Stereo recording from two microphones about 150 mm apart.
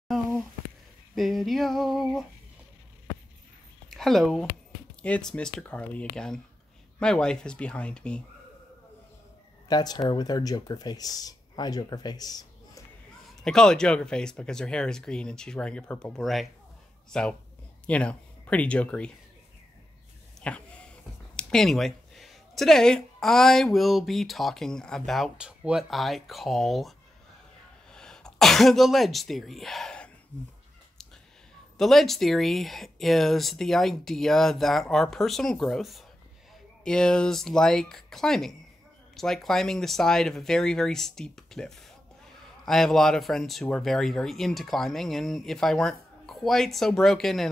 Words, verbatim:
Video. Hello, it's Mister Carly again. My wife is behind me. That's her with her Joker face. My Joker face. I call it Joker face because her hair is green and she's wearing a purple beret. So, you know, pretty jokery. Yeah. Anyway, today I will be talking about what I call the ledge theory. The ledge theory is the idea that our personal growth is like climbing. It's like climbing the side of a very, very steep cliff. I have a lot of friends who are very, very into climbing, and if I weren't quite so broken and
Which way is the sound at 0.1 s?
Centre (ahead or behind).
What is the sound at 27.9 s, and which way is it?
Speech, 5° left (ahead or behind).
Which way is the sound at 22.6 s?
5° left (ahead or behind).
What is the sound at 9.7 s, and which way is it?
Speech, 25° left (ahead or behind).